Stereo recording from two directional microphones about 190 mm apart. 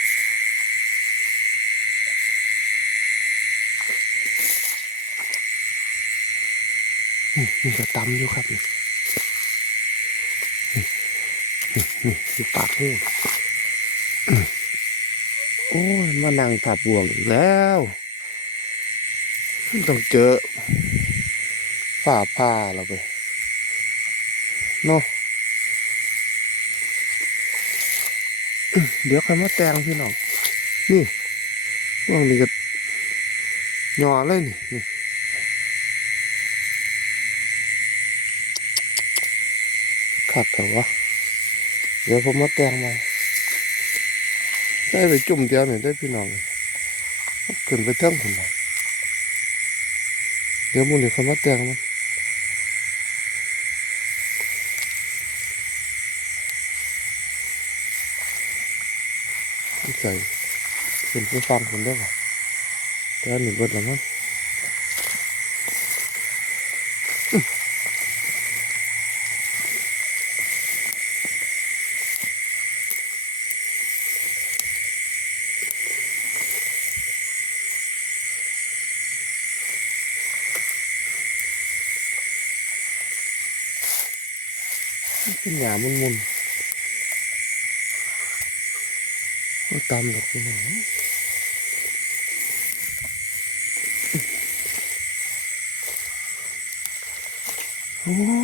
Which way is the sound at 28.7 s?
70° left (ahead or behind).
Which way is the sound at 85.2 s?
45° left (ahead or behind).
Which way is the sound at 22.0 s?
20° left (ahead or behind).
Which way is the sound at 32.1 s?
65° left (ahead or behind).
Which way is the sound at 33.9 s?
50° left (ahead or behind).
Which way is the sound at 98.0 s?
75° left (ahead or behind).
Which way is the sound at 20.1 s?
40° left (ahead or behind).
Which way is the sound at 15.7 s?
55° left (ahead or behind).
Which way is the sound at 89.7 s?
70° left (ahead or behind).